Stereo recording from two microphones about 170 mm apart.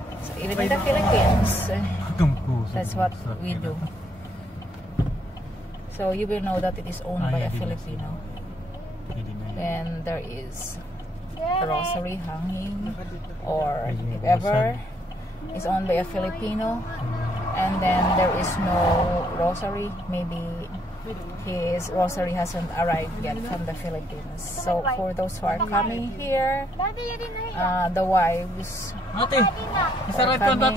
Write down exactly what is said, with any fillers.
So even in the Philippines, that's what we do. So you will know that it is owned by a Filipino. And there is a rosary hanging, or if ever is owned by a Filipino, and then there is no rosary, maybe his rosary hasn't arrived yet from the Philippines. So for those who are coming here, uh, the wives are coming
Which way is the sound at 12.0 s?
15° left (ahead or behind).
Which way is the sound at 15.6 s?
15° left (ahead or behind).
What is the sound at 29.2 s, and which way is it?
Speech, 25° left (ahead or behind).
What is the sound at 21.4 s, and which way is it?
Speech, 15° left (ahead or behind).